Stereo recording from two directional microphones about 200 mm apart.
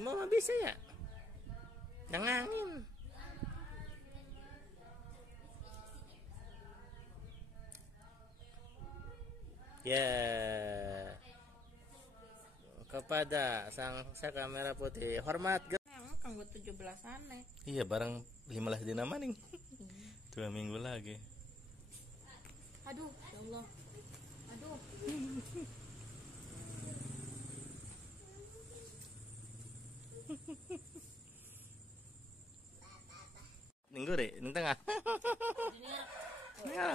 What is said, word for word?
Mama bisa ya? Jangan angin. Ya. Kepada sang saka merah putih hormat. Emang kanggo tujuh belas aneh. Iya, barang lima belas dina maning. Hmm. Dua minggu lagi. Aduh, ya Allah. Aduh. Minggu deh, ini tengah.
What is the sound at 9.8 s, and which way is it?
Speech, 15° right (ahead or behind).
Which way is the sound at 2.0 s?
15° right (ahead or behind).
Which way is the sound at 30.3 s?
10° right (ahead or behind).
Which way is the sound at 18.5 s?
Centre (ahead or behind).